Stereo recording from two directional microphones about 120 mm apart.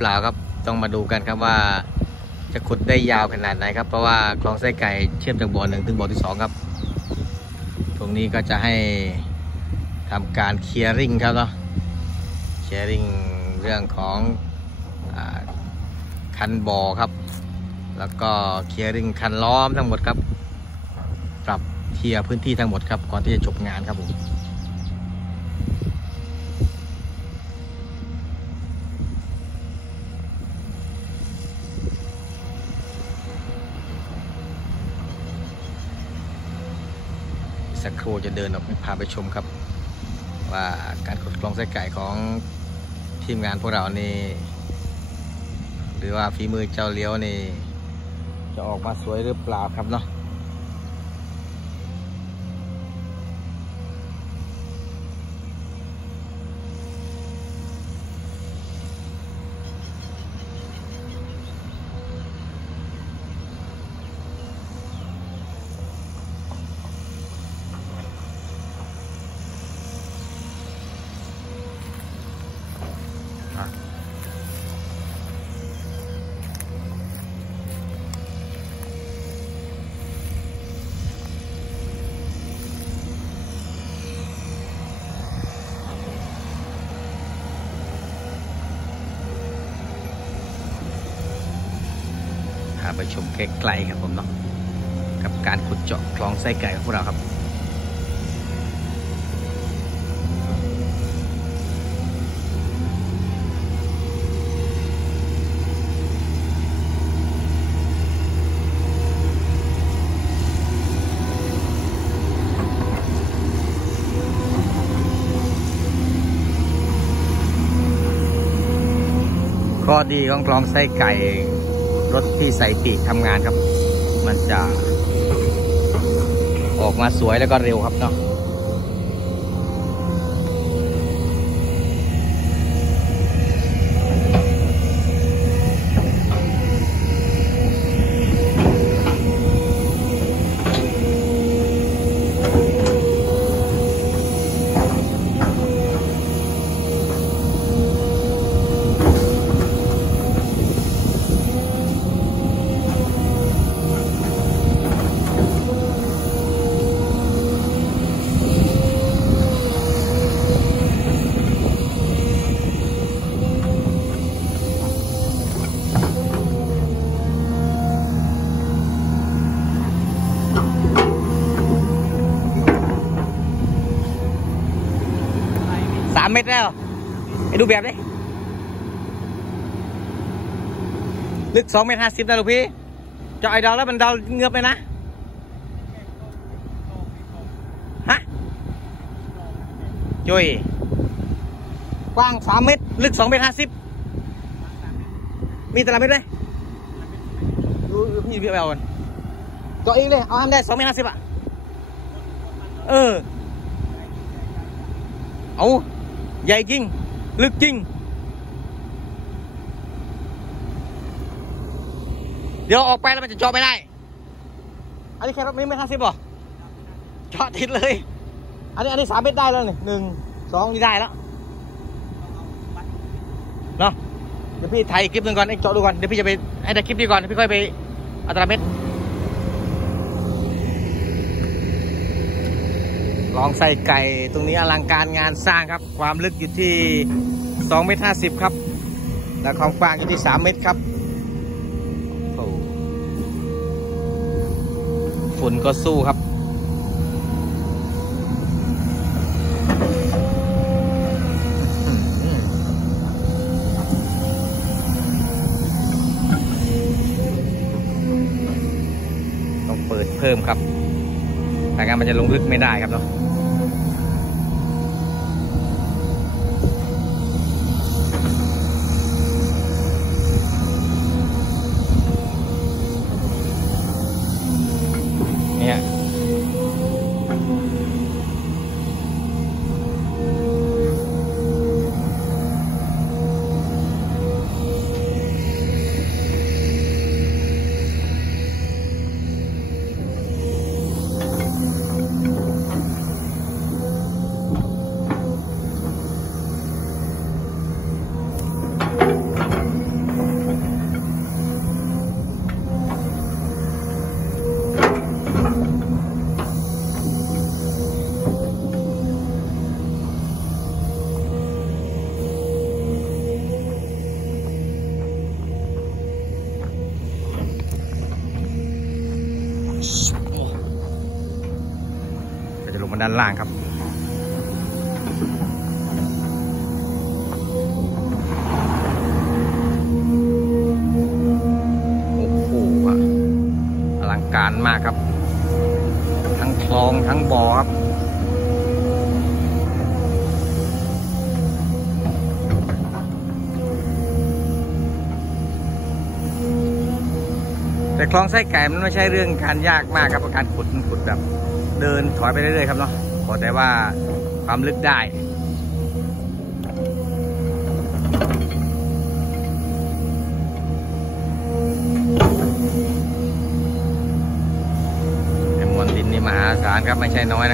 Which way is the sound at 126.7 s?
Centre (ahead or behind).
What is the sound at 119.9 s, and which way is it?
Speech, 25° right (ahead or behind).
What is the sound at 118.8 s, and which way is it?
Vehicle, 15° right (ahead or behind).